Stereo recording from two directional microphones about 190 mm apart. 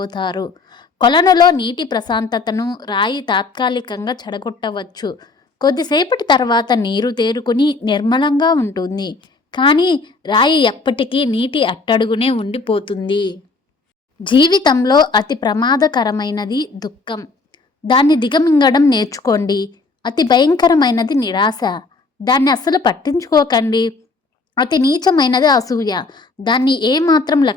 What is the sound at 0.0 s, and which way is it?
Speech, 20° left (ahead or behind).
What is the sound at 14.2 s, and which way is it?
A woman's voice, 25° left (ahead or behind).